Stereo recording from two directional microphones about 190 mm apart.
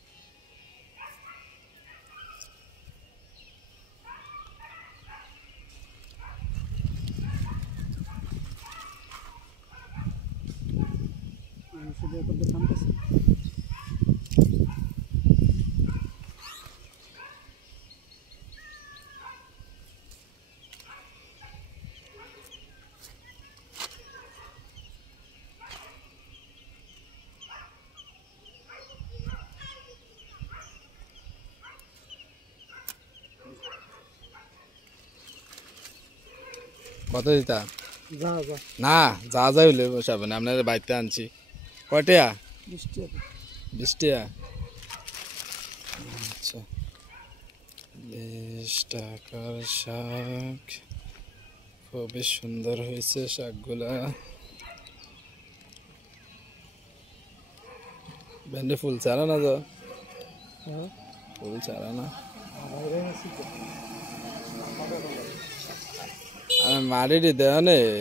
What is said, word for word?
Sudah aku berhampas. কত দিতা না যা যা হইলে বসাবেন আপনার বাড়িতে আনছি কয়টা বিশ টাকা আচ্ছা বিশ টাকার শাক খুবই সুন্দর হয়েছে শাকগুলা ভেন্ডি ফুল চারা না তো ফুল চারা না মারি দেওয়া নেই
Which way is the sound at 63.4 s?
10° right (ahead or behind).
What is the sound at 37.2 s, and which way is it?
Speech, 10° right (ahead or behind).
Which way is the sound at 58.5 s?
10° right (ahead or behind).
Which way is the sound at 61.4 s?
10° right (ahead or behind).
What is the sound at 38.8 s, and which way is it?
Speech, 10° right (ahead or behind).